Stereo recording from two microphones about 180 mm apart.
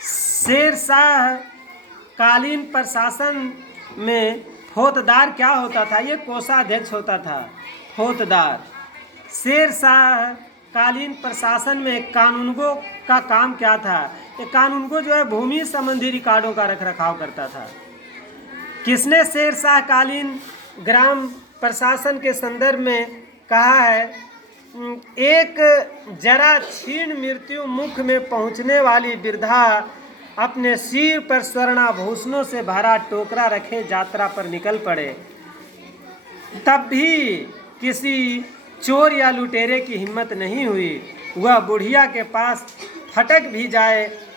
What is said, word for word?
शेरशाह कालीन प्रशासन में फौजदार क्या होता था? ये कोषाध्यक्ष होता था, फौजदार। शेरशाह कालीन प्रशासन में कानूनगो का काम क्या था? ये कानूनगो जो है भूमि संबंधी रिकॉर्डों का रख रखाव करता था। किसने शेरशाह कालीन ग्राम प्रशासन के संदर्भ में कहा है? एक जरा क्षीण मृत्यु मुख में पहुंचने वाली वृद्धा अपने सिर पर स्वर्णाभूषणों से भरा टोकरा रखे यात्रा पर निकल पड़े, तब भी किसी चोर या लुटेरे की हिम्मत नहीं हुई। वह बुढ़िया के पास फटक भी जाए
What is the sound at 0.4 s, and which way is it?
A woman's voice, 15° left (ahead or behind).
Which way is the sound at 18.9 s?
15° left (ahead or behind).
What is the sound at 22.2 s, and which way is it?
A woman's voice, 15° left (ahead or behind).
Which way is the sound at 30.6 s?
15° left (ahead or behind).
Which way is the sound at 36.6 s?
10° left (ahead or behind).